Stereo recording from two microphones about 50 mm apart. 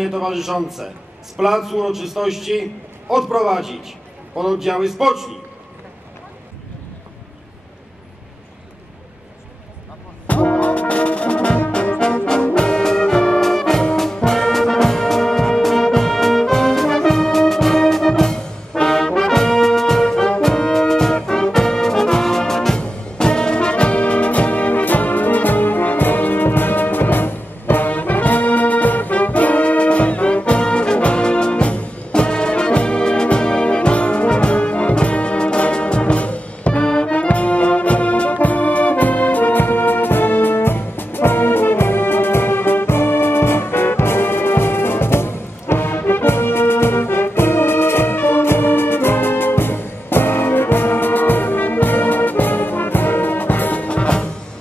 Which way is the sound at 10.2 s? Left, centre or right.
Left.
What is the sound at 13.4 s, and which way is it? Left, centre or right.
Brass instrument, centre.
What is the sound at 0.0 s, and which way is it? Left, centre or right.
A man's voice, centre.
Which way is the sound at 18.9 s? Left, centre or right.
Centre.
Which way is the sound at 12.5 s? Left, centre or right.
Centre.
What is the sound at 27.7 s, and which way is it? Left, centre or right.
Music, left.